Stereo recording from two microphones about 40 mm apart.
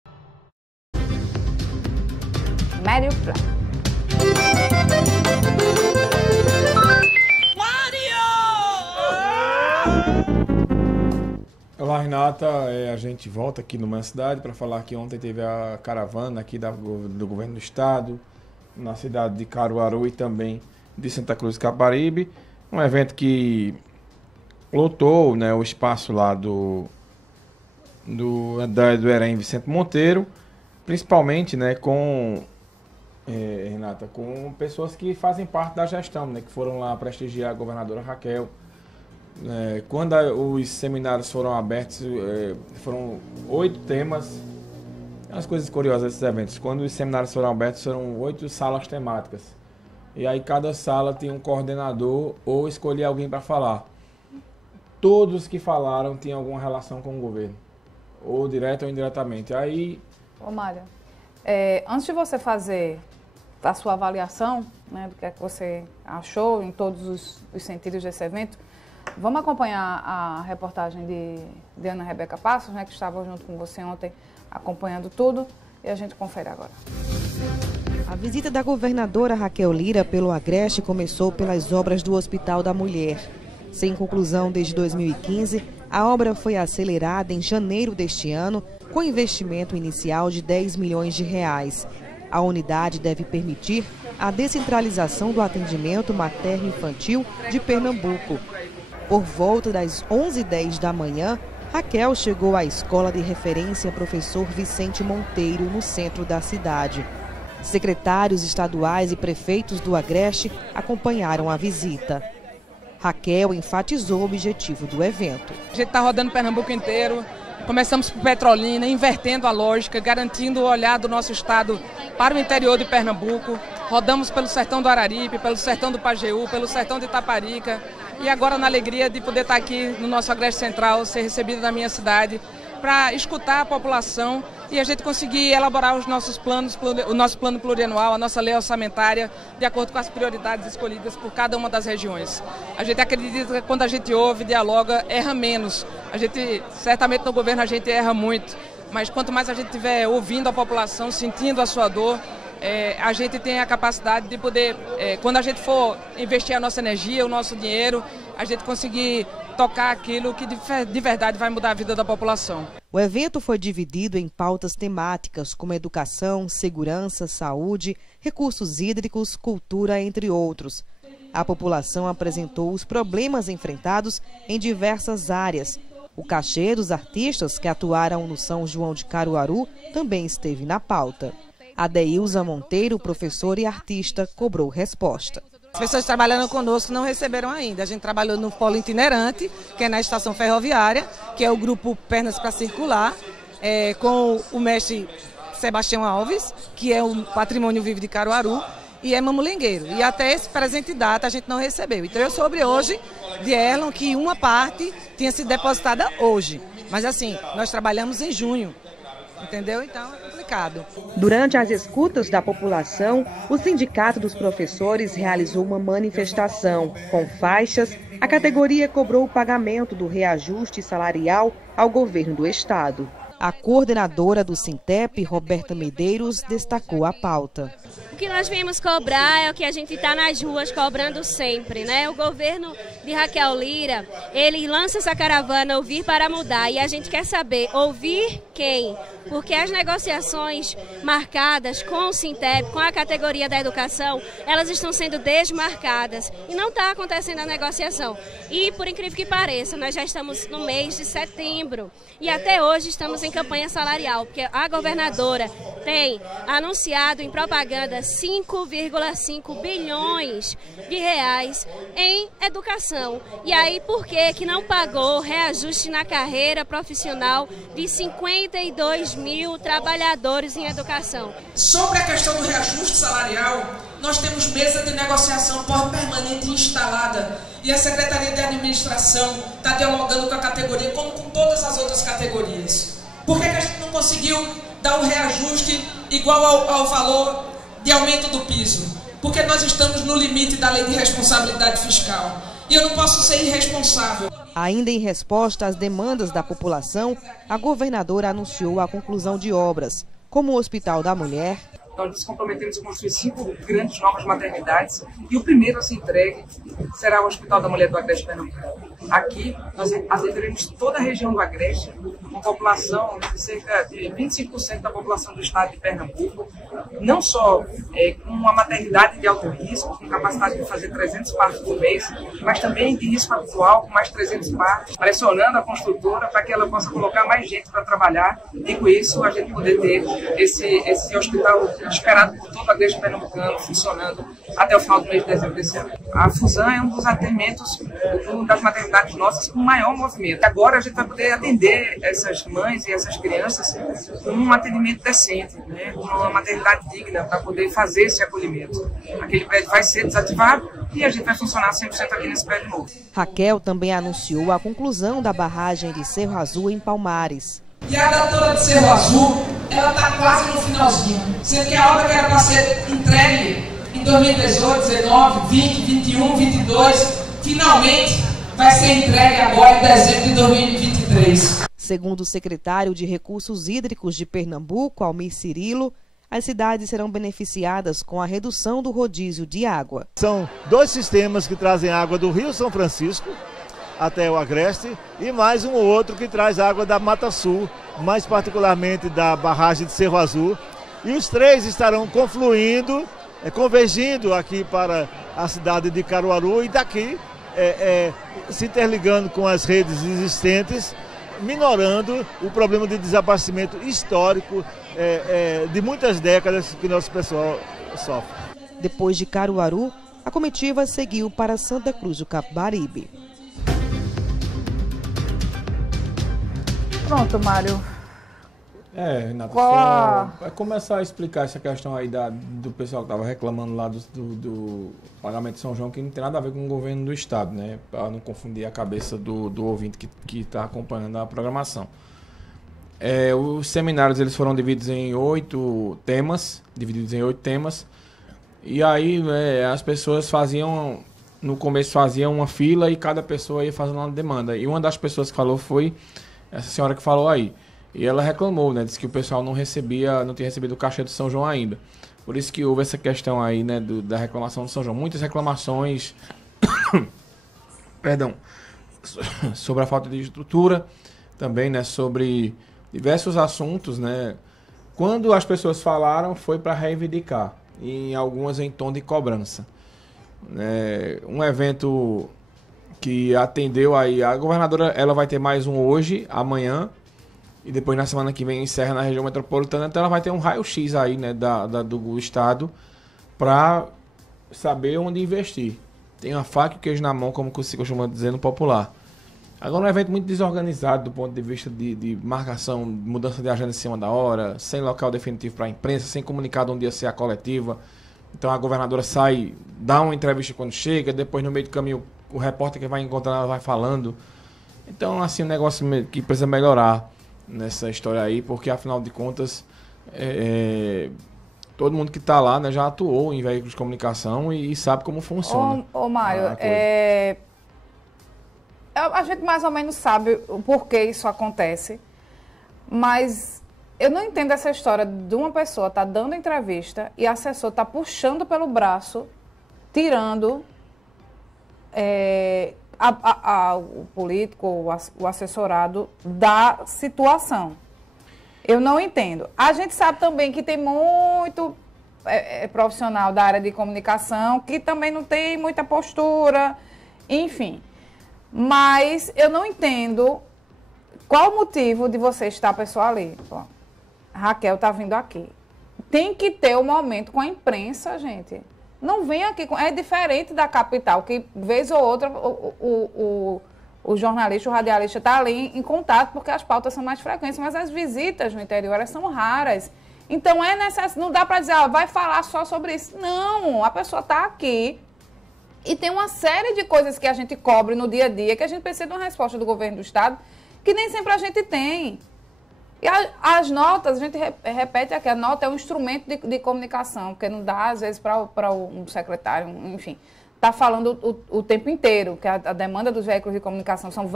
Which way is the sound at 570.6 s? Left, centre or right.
Centre.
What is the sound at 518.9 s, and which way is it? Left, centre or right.
Speech, centre.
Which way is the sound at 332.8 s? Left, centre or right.
Right.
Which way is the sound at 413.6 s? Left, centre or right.
Centre.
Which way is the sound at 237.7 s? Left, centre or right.
Right.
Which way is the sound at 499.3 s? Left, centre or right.
Centre.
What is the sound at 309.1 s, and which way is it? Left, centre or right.
A man's voice, centre.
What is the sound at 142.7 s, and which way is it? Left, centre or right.
A man's voice, right.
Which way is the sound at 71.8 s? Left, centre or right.
Centre.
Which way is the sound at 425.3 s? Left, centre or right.
Centre.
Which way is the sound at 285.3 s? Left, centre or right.
Right.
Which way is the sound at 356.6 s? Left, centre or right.
Centre.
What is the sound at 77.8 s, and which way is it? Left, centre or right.
Speech, centre.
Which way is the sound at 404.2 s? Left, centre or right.
Right.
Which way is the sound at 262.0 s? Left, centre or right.
Right.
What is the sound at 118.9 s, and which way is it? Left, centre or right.
Speech, right.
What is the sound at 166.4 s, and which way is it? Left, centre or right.
Speech, centre.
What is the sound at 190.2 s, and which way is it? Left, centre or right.
Speech, right.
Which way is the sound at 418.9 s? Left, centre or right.
Centre.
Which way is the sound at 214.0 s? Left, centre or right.
Right.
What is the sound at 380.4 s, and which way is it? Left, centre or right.
Speech, right.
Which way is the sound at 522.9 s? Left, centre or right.
Centre.